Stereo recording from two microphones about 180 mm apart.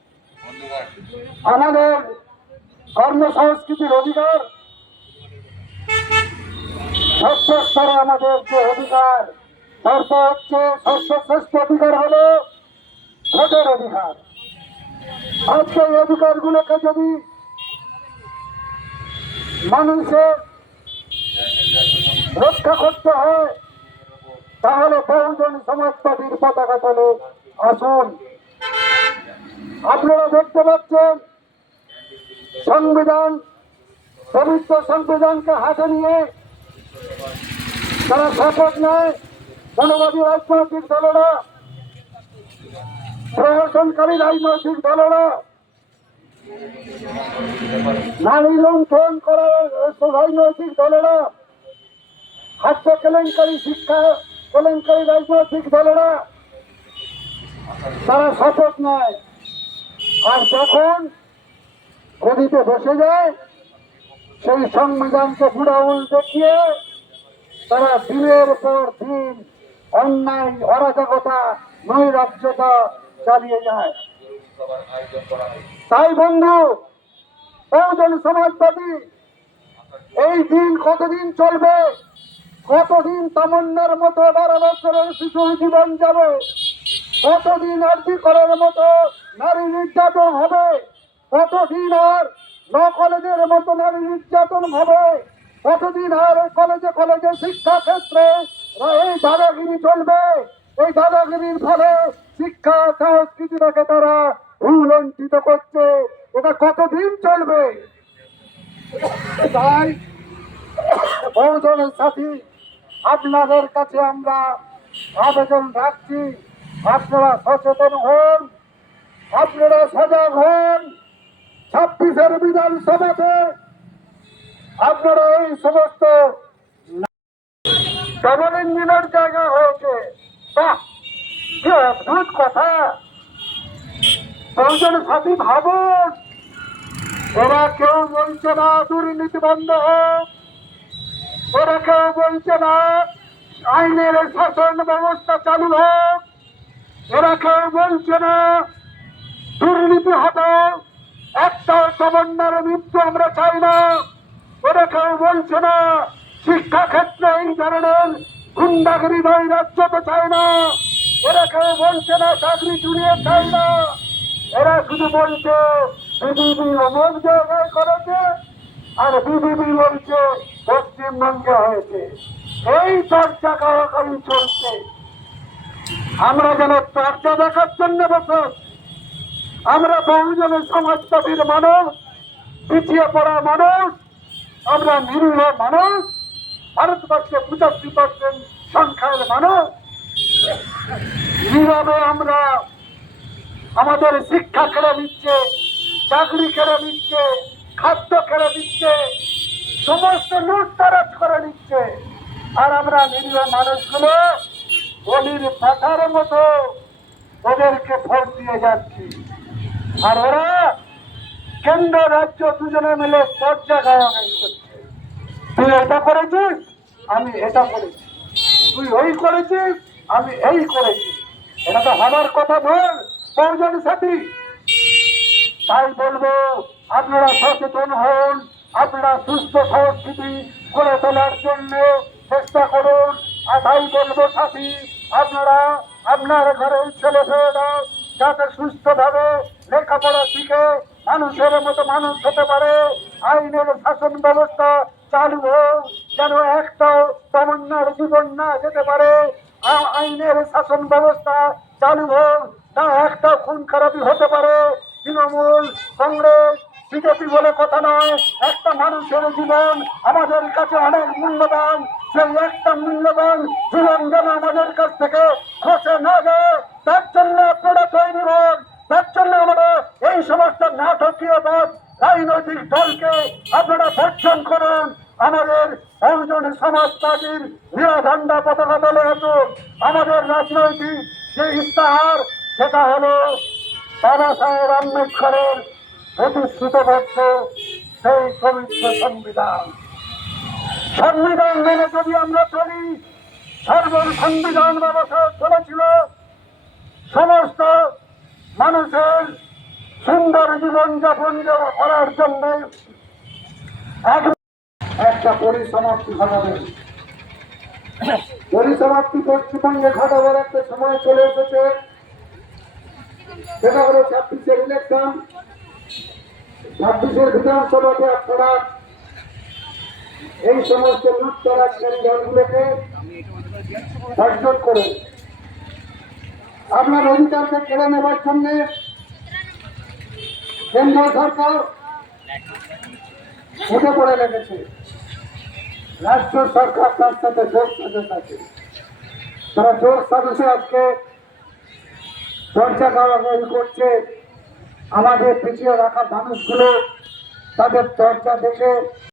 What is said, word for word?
আমাদের কর্মসংস্কৃতির অধিকার, শস্য স্তরে আমাদের যে অধিকার, তারপর হচ্ছে সর্বশ্রেষ্ঠ অধিকার হলো ভোটের অধিকার। আজকে এই অধিকারগুলোকে যদি মানুষের রক্ষা করতে হয় তাহলে বহুজন সমাজ পার্টির পতাকা তলে আসুন। আপনারা দেখতে পাচ্ছেন সংবিধান, পবিত্র সংবিধানকে হাতে নিয়ে তারা শপথ নেয়। মানবাদী রাজনৈতিক দলেরা, প্রশাসনকারী রাজনৈতিক দলেরা নারী লুণ্ঠন করার রাজনৈতিক দলেরা, খাদ্য কেলেঙ্কারি, শিক্ষা কেলেঙ্কারি রাজনৈতিক দলেরা তারা শপথ নেয়। আর যখন গদিতে বসে যায় সেই সংবিধানকে বুড়াউল দেখিয়ে তারা দিনের পর দিন অন্যায়, অরাজকতা, নৈরাজ্যতা চালিয়ে যায়। তাই বন্ধু, বহুজন সমাজবাদী এই দিন কতদিন চলবে? কতদিন তামান্নার মতো বারো বছরের শিশুর জীবন যাবে? কতদিন আরজি করার মতো নারী নির্যাতন হবে? কতদিন আর ল কলেজের মতো নারী নির্যাতন হবে? কতদিন আর কলেজে কলেজে শিক্ষা ক্ষেত্রে এই দাদাগিরি চলবে? এই দাদাগিরির ফলে শিক্ষা সংস্কৃতিটাকে তারা উলঙ্ঘিত করছে। এটা কতদিন চলবে? তাই বহুজনের সাথী আপনাদের কাছে আমরা আবেদন রাখছি, আপনারা সচেতন হন, আপনারা সজাগ হন। ছাব্বিশের বিধানসভাতে আপনারা এই সমস্ত ডবল ইঞ্জিনের জায়গা হয়েছে, বাহ কি অদ্ভুত কথা। বহুজন সাথী ভাবুন, ওরা কেউ বলছে না দুর্নীতি বন্ধ হোক, ওরা কেউ বলছে না আইনের শাসন ব্যবস্থা চালু হোক, ওরা কেউ বলছে না দুর্নীতি হটাও, একটা তমন্নার মৃত্যু আমরা চাই না, ওরা কেউ বলছে না শিক্ষা ক্ষেত্রে এই ধরনের গুন্ডাগিরি নৈরাজ্যতা চাই না, ওরা কেউ বলছে না চাকরি চুরিয়ে চাই না। এরা শুধু বলছে বিজেপি অমুক জায়গায় করেছে আর বিজেপি বলছে পশ্চিমবঙ্গে হয়েছে, এই চর্চা কারাকারি চলছে। আমরা যেন চর্চা দেখার জন্য বসে, আমরা বহুজনের সমাজবাদীর মানুষ পিছিয়ে পড়া মানুষ, আমরা নিরীহ মানুষ, ভারতবর্ষে পঁচাশি পার্সেন্ট সংখ্যার মানুষ। নীরবে আমরা আমাদের শিক্ষা কেড়ে নিচ্ছে, চাকরি কেড়ে নিচ্ছে, খাদ্য কেড়ে নিচ্ছে, সমস্ত লুটতরাজ করে নিচ্ছে। আর আমরা নিরীহ মানুষগুলো বলির পাঠার মতো ওদেরকে ভোট দিয়ে যাচ্ছি। আর ওরা কেন্দ্র রাজ্য দুজনে মিলে চর্চা গাওয়াগাই করছে। তুই এটা করেছিস, আমি এটা করেছি, তুই ওই করেছিস, আমি এই করেছি। এটা তো হবার কথা বল বহুজন সাথী। তাই বলবো আপনারা সচেতন হন, আপনারা সুস্থ সংস্কৃতি গড়ে তোলার জন্য চেষ্টা করুন। আর তাই বলবো সাথী, আপনারা আপনার ঘরের ছেলে মেয়েরা যাতে সুস্থভাবে লেখাপড়া শিখে মানুষের মতো মানুষ হতে পারে, আইনের শাসন ব্যবস্থা চালু হোক, যেন একটাও তমন্নার জীবন না যেতে পারে। আইনের শাসন ব্যবস্থা চালু হোক, না একটা খুন খারাপি হতে পারে। তৃণমূল, কংগ্রেস, বিজেপি বলে কথা নয়, একটা মানুষের জীবন আমাদের কাছে অনেক মূল্যবান। সেই একটা মূল্যবান জীবন যেন আমাদের কাছ থেকে খসে না যায়, তার জন্য আপনারা তৈরি হন। তার জন্য আমরা এই সমস্ত নাটকীয়বাদ রাজনৈতিক দলকে আপনারা বর্জন করুন। আমাদের বহুজন সমাজবাদীর নিরাঝান্ডা পতাকা দলে আসুন। আমাদের রাজনৈতিক যে ইস্তাহার, সেটা হলো বাবা সাহেব আম্বেদকরের প্রতিষ্ঠিত করছে সেই পবিত্র সংবিধান। সংবিধান মেনে যদি আমরা চলি, সর্ব সংবিধান ব্যবস্থা চলেছিল সমস্ত মানুষের সুন্দর জীবনযাপন করার জন্য একটা পরিসমাপ্তি ঘটাবে। পরিসমাপ্তি পশ্চিমবঙ্গে ঘটাবার একটা সময় চলে এসেছে, সেটা হলো ছাব্বিশের ইলেকশন। ছাব্বিশের বিধানসভাতে আপনারা এই সমস্ত লুটতরাজকারী দলগুলোকে বর্জন করে আপনার অধিকারকে কেড়ে নেবার জন্য কেন্দ্র সরকার উঠে পড়ে লেগেছে। রাজ্য সরকার তার সাথে জোর সাজে থাকে। তারা জোর সাজে আজকে চর্চা গাওয়াগাই করছে। আমাদের পিছিয়ে রাখা মানুষগুলো তাদের চর্চা দেখে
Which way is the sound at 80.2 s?
15° right (ahead or behind).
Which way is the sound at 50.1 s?
20° right (ahead or behind).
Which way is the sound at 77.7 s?
Centre (ahead or behind).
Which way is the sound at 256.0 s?
Centre (ahead or behind).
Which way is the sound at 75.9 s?
Centre (ahead or behind).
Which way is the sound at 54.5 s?
15° right (ahead or behind).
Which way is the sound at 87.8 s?
15° right (ahead or behind).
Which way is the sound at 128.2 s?
5° left (ahead or behind).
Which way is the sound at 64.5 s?
15° right (ahead or behind).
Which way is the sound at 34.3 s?
15° right (ahead or behind).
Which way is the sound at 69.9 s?
15° right (ahead or behind).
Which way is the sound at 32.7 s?
15° right (ahead or behind).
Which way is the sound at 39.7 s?
15° right (ahead or behind).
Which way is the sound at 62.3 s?
15° right (ahead or behind).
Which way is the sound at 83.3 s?
20° right (ahead or behind).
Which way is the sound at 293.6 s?
5° left (ahead or behind).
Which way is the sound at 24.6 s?
15° right (ahead or behind).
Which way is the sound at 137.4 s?
5° left (ahead or behind).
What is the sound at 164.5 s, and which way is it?
Speech, 10° left (ahead or behind).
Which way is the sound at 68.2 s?
15° right (ahead or behind).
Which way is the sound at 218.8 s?
Centre (ahead or behind).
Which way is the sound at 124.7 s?
25° right (ahead or behind).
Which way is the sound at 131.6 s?
10° left (ahead or behind).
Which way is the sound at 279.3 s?
5° left (ahead or behind).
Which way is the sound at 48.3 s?
20° right (ahead or behind).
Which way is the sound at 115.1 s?
15° right (ahead or behind).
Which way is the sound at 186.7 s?
5° right (ahead or behind).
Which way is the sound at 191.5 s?
Centre (ahead or behind).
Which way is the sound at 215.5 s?
Centre (ahead or behind).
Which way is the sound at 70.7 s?
15° right (ahead or behind).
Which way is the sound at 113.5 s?
20° right (ahead or behind).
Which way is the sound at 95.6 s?
20° right (ahead or behind).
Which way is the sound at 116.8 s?
10° right (ahead or behind).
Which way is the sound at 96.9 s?
20° right (ahead or behind).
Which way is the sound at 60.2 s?
15° right (ahead or behind).